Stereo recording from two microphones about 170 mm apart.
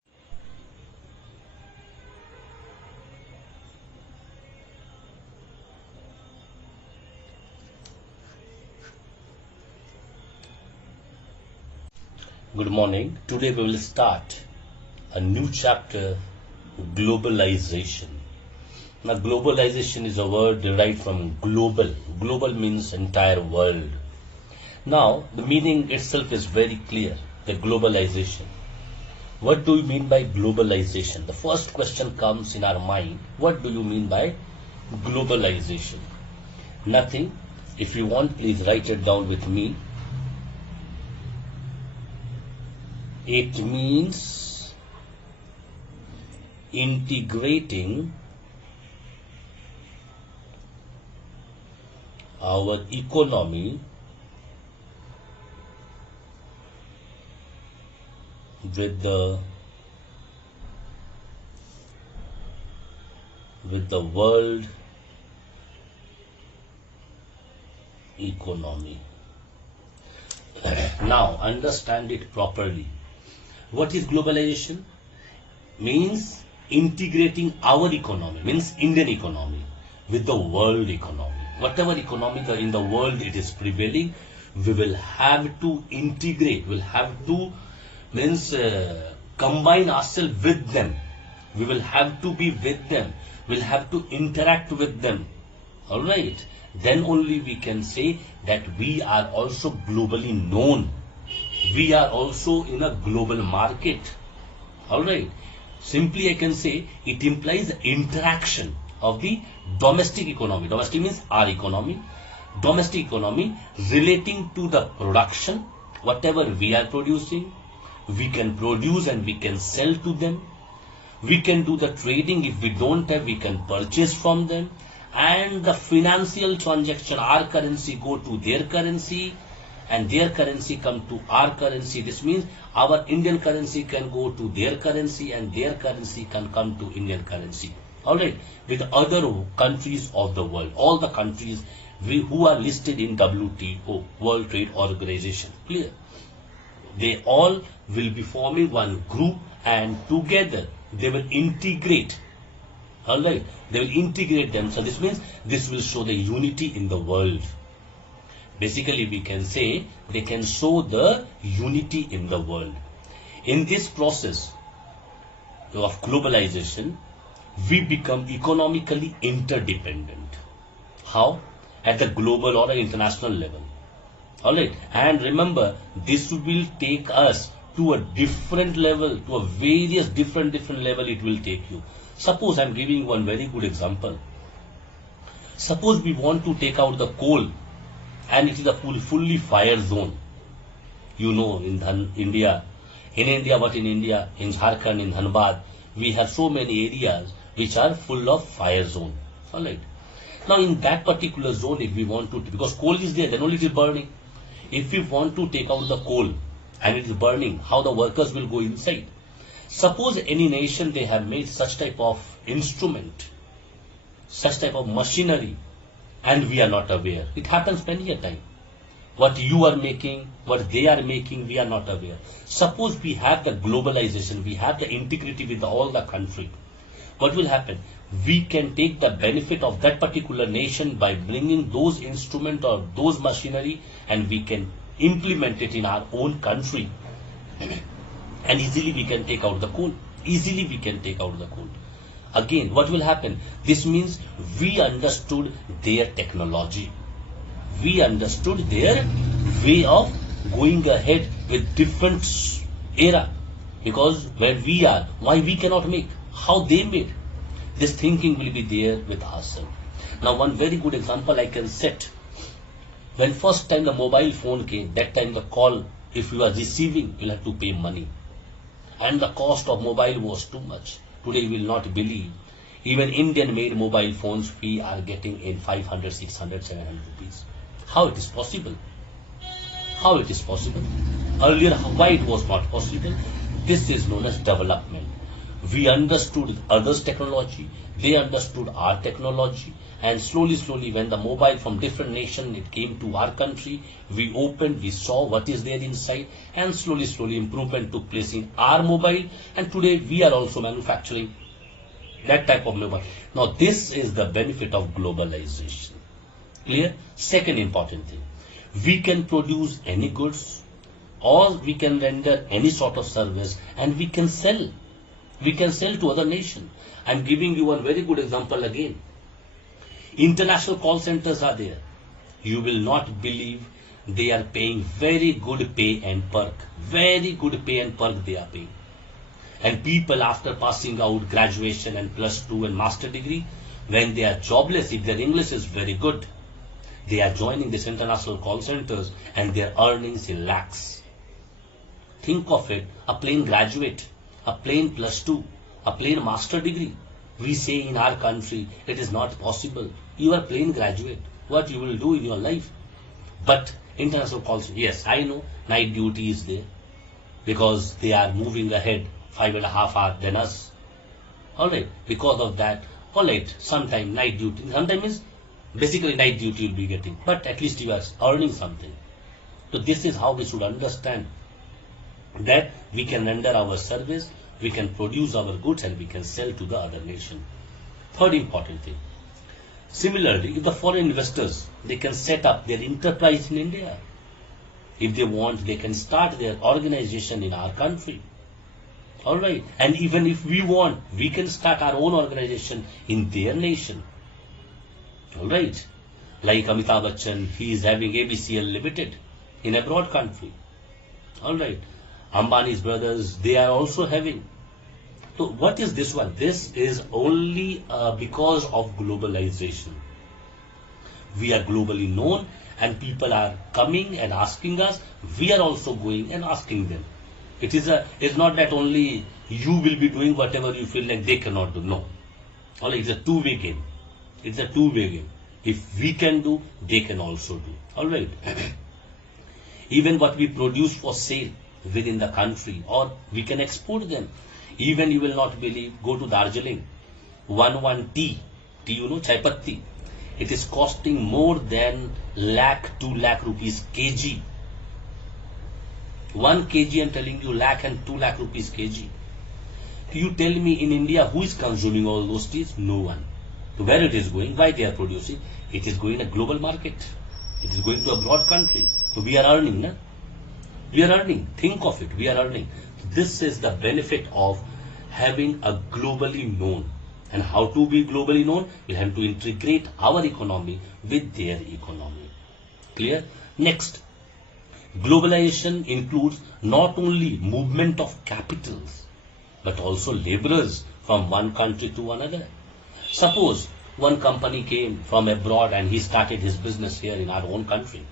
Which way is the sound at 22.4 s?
40° left (ahead or behind).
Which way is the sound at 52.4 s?
45° left (ahead or behind).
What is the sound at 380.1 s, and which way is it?
A man's voice, 50° left (ahead or behind).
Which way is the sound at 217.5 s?
40° left (ahead or behind).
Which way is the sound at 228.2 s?
45° left (ahead or behind).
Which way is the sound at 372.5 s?
50° left (ahead or behind).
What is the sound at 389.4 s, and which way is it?
A man's voice, 45° left (ahead or behind).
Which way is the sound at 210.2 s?
40° left (ahead or behind).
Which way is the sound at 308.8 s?
45° left (ahead or behind).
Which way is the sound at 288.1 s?
45° left (ahead or behind).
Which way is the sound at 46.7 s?
40° left (ahead or behind).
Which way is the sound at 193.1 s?
40° left (ahead or behind).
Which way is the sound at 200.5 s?
45° left (ahead or behind).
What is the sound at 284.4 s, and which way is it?
A man's voice, 35° left (ahead or behind).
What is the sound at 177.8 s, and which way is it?
A man's voice, 35° left (ahead or behind).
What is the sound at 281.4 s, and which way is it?
A man's voice, 40° left (ahead or behind).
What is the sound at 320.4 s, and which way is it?
A man's voice, 50° left (ahead or behind).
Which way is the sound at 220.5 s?
50° left (ahead or behind).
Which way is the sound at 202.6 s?
40° left (ahead or behind).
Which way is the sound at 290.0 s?
45° left (ahead or behind).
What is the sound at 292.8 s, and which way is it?
A man's voice, 40° left (ahead or behind).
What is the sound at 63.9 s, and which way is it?
Speech, 40° left (ahead or behind).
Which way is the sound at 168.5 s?
40° left (ahead or behind).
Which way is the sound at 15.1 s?
35° left (ahead or behind).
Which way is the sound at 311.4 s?
45° left (ahead or behind).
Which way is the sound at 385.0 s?
45° left (ahead or behind).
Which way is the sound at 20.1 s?
45° left (ahead or behind).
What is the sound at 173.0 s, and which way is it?
A man's voice, 45° left (ahead or behind).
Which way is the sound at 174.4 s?
45° left (ahead or behind).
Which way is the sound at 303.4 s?
40° left (ahead or behind).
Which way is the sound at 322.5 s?
45° left (ahead or behind).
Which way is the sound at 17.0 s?
40° left (ahead or behind).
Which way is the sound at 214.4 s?
50° left (ahead or behind).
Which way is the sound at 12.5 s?
40° left (ahead or behind).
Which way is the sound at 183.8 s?
45° left (ahead or behind).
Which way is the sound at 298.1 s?
45° left (ahead or behind).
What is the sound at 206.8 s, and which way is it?
Speech, 50° left (ahead or behind).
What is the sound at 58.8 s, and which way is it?
Speech, 45° left (ahead or behind).